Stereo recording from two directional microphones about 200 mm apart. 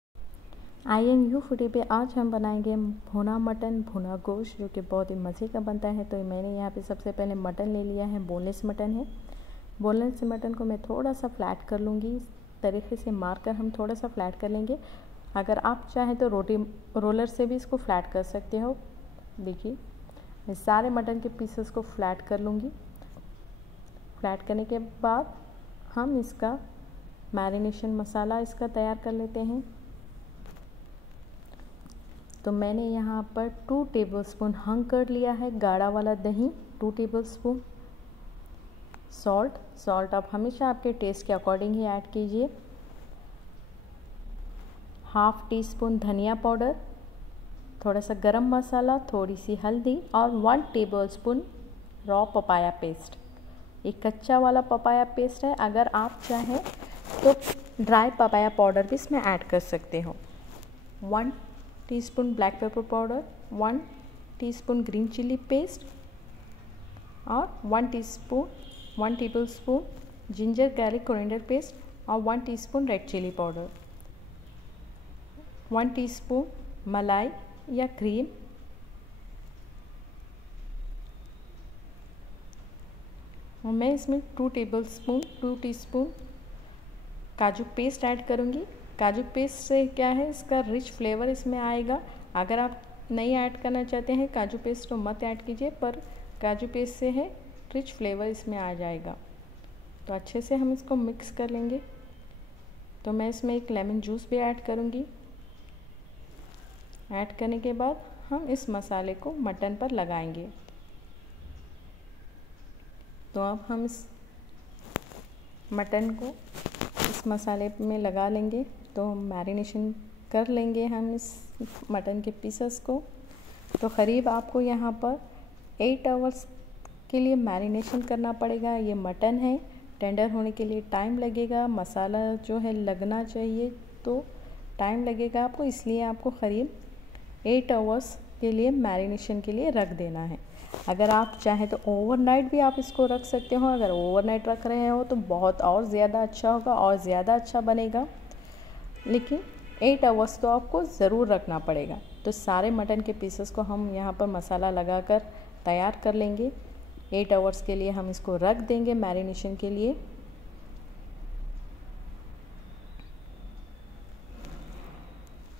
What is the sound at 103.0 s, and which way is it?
A woman's voice, 25° left (ahead or behind).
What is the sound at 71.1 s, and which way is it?
A woman's voice, 20° left (ahead or behind).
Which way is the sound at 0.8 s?
20° left (ahead or behind).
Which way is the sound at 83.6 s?
25° left (ahead or behind).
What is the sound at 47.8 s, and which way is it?
A woman's voice, 20° left (ahead or behind).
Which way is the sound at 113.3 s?
25° left (ahead or behind).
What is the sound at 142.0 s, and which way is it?
A woman's voice, 15° left (ahead or behind).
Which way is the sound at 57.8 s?
15° left (ahead or behind).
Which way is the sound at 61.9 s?
20° left (ahead or behind).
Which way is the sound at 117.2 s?
20° left (ahead or behind).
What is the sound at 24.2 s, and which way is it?
A woman's voice, 20° left (ahead or behind).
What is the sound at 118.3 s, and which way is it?
A woman's voice, 20° left (ahead or behind).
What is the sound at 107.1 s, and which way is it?
A woman's voice, 25° left (ahead or behind).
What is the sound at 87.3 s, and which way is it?
A woman's voice, 25° left (ahead or behind).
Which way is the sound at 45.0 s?
25° left (ahead or behind).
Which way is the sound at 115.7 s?
20° left (ahead or behind).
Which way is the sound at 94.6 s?
25° left (ahead or behind).